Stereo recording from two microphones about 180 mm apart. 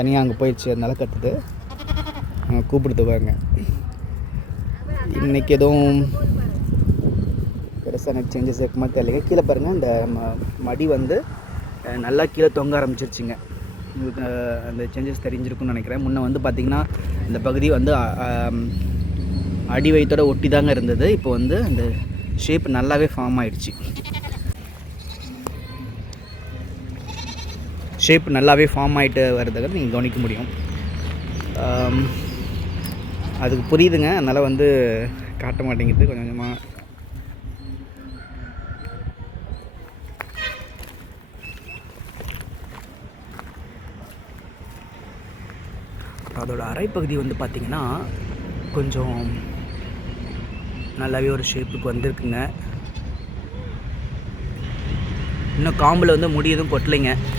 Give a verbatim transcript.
தனியாக அங்கே போயிடுச்சு, அதனால கற்றுது கூப்பிடுது பாருங்க. இன்றைக்கி எதுவும் பெருசாக எனக்கு சேஞ்சஸ் இருக்குமா தெரியல. கீழே பாருங்கள், இந்த மடி வந்து நல்லா கீழே தொங்க ஆரம்பிச்சிருச்சுங்க. உங்களுக்கு அந்த சேஞ்சஸ் தெரிஞ்சிருக்குன்னு நினைக்கிறேன். முன்னே வந்து பார்த்திங்கன்னா இந்த பகுதி வந்து அடி வயிற்றோட ஒட்டி தாங்க இருந்தது. இப்போ வந்து அந்த ஷேப் நல்லாவே ஃபார்ம் ஆகிடுச்சு. ஷேப் நல்லாவே ஃபார்ம் ஆகிட்டு வர்றதுக்கு நீங்கள் கவனிக்க முடியும். அதுக்கு புரியுதுங்க, அதனால் வந்து காட்ட மாட்டேங்குது கொஞ்சம் கொஞ்சமாக. அதோட அரைப்பகுதி வந்து பார்த்திங்கன்னா கொஞ்சம் நல்லாவே ஒரு ஷேப்புக்கு வந்திருக்குங்க. இன்னும் காம்பில் வந்து முடி எதுவும் கொட்டலைங்க.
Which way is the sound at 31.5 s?
15° left (ahead or behind).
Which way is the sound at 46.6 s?
10° left (ahead or behind).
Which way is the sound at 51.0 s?
10° left (ahead or behind).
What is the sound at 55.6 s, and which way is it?
A man's voice, 15° left (ahead or behind).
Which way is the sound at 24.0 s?
25° left (ahead or behind).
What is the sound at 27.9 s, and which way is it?
Speech, 15° left (ahead or behind).